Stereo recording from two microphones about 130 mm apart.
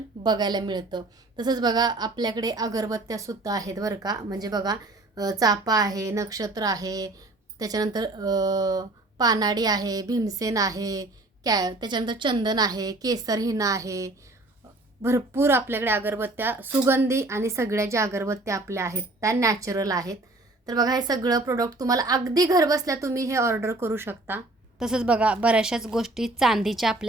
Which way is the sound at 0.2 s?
35° right (ahead or behind).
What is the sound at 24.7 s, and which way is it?
Speech, 5° right (ahead or behind).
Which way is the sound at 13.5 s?
25° right (ahead or behind).